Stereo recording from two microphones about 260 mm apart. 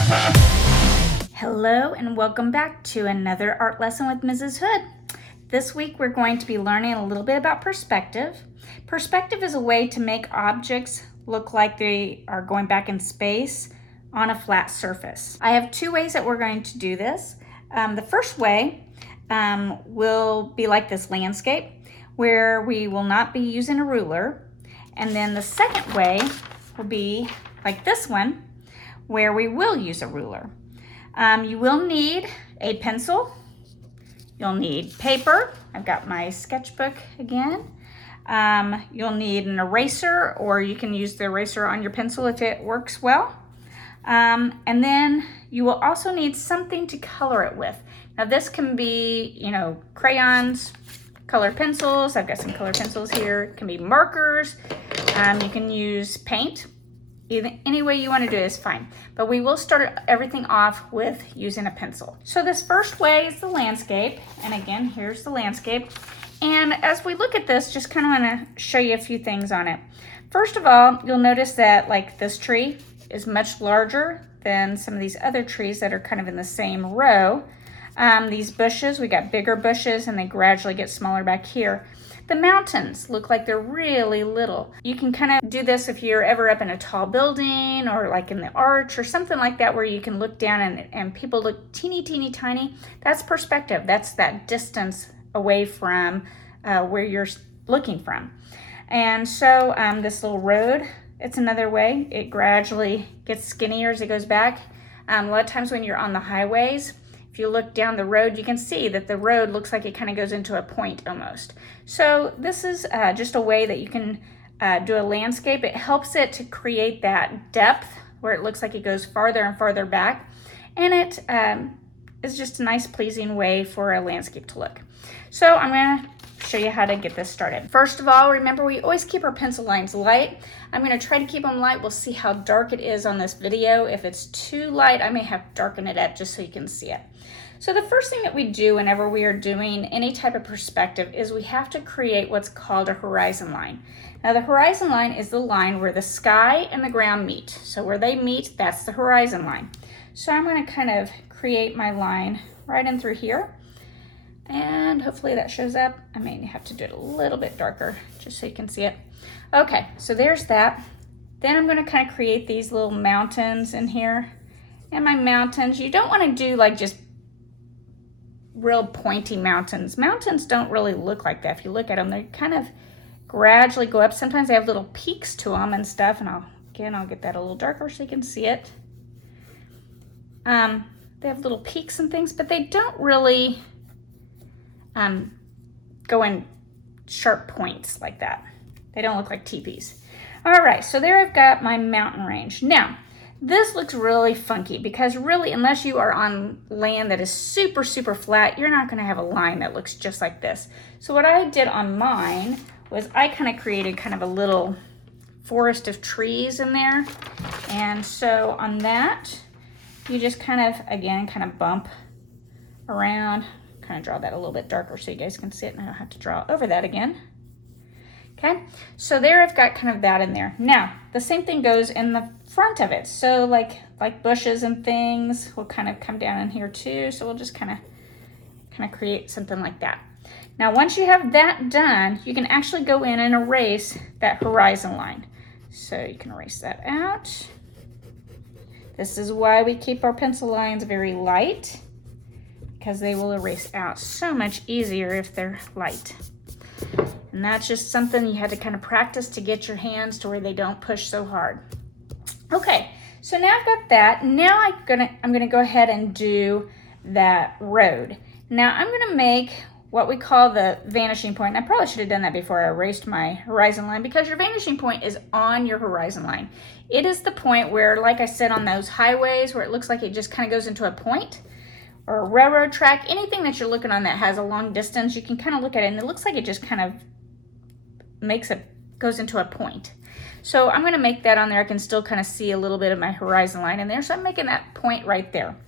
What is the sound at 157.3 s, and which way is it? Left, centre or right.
A woman's voice, left.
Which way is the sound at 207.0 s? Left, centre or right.
Centre.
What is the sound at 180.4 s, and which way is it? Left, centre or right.
A woman's voice, left.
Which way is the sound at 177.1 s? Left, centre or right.
Left.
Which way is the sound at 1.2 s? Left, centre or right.
Centre.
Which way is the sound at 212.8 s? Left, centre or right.
Centre.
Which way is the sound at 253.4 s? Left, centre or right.
Left.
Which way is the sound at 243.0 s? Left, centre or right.
Centre.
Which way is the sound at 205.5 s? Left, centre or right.
Centre.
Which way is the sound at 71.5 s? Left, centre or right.
Centre.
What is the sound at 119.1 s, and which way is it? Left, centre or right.
A woman's voice, centre.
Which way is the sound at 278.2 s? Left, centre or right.
Centre.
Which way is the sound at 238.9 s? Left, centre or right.
Centre.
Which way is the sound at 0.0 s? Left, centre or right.
Centre.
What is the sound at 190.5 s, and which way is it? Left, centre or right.
Speech, centre.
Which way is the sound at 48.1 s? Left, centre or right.
Centre.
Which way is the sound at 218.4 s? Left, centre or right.
Centre.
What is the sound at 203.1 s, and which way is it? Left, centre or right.
Speech, centre.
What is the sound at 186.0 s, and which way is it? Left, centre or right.
A woman's voice, centre.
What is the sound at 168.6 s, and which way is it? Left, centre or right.
A woman's voice, centre.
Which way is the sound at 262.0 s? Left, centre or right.
Centre.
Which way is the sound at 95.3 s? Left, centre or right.
Centre.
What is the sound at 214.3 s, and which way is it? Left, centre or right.
A woman's voice, centre.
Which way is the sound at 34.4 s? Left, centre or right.
Centre.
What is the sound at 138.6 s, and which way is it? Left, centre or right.
A woman's voice, left.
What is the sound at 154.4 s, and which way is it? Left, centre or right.
A woman's voice, centre.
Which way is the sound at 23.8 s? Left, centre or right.
Centre.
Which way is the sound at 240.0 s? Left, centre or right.
Centre.